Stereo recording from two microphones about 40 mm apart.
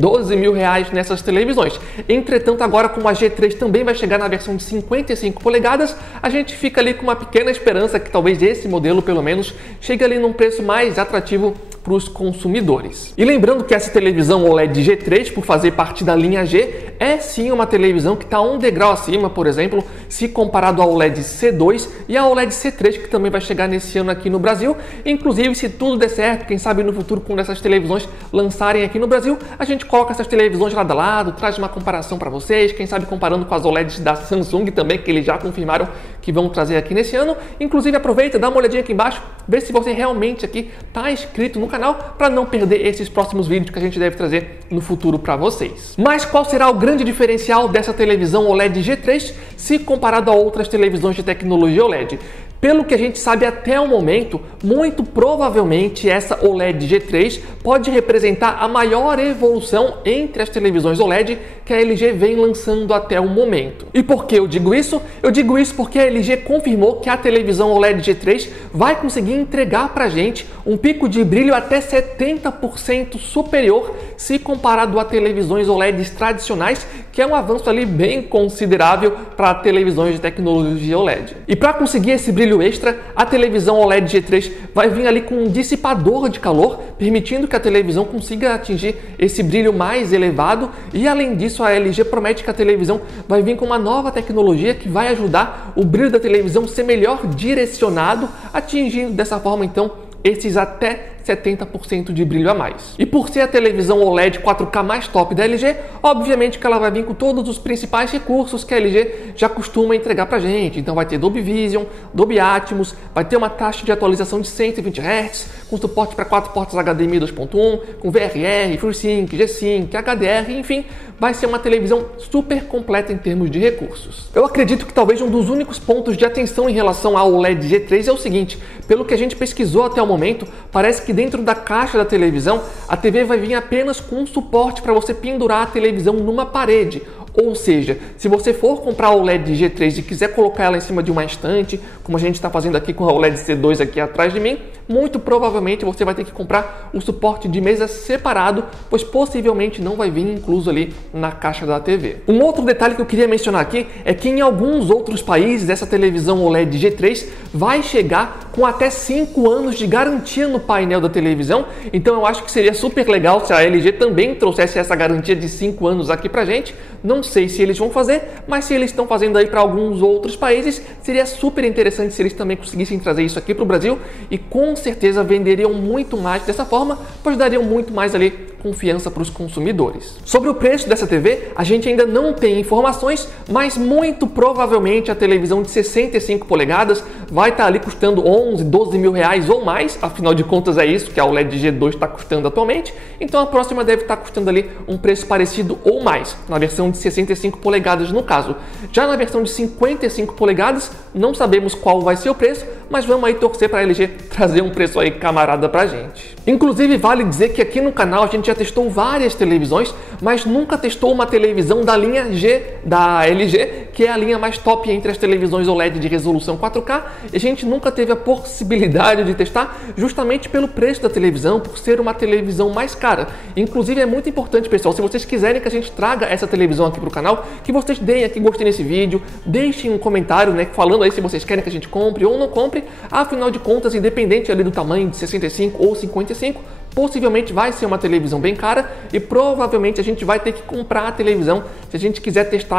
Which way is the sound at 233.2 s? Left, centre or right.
Left.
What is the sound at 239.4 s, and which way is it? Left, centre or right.
Speech, left.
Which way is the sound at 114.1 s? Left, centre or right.
Left.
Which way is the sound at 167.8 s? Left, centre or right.
Centre.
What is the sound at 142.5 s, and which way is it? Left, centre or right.
Speech, left.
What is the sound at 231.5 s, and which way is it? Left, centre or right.
Speech, centre.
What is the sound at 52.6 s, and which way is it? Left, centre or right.
Speech, left.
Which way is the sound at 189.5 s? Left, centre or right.
Centre.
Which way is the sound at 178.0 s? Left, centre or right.
Centre.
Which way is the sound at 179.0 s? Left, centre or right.
Left.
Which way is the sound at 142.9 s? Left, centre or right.
Left.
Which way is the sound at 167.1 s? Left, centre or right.
Left.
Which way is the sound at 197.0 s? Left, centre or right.
Left.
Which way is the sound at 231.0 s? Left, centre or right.
Left.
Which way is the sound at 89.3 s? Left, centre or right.
Centre.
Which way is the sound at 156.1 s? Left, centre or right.
Left.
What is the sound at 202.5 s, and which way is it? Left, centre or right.
A man's voice, left.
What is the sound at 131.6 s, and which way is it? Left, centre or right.
A woman's voice, left.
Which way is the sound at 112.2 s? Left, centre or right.
Centre.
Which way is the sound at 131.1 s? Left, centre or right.
Centre.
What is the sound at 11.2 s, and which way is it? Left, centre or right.
A man's voice, left.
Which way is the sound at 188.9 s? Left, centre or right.
Centre.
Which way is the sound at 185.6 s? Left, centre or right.
Left.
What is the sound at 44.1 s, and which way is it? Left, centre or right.
A woman's voice, centre.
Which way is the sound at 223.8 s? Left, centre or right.
Left.